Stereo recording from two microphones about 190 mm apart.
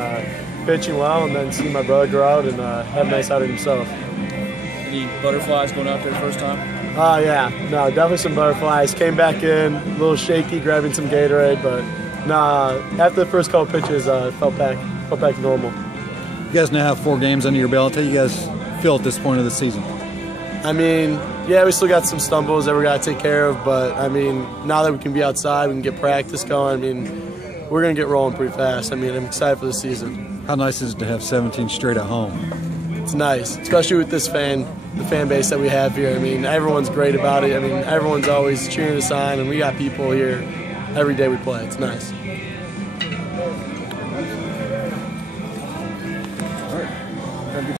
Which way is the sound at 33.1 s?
Centre (ahead or behind).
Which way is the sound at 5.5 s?
30° right (ahead or behind).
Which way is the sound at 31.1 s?
30° left (ahead or behind).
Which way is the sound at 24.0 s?
5° left (ahead or behind).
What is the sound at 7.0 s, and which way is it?
Speech, centre (ahead or behind).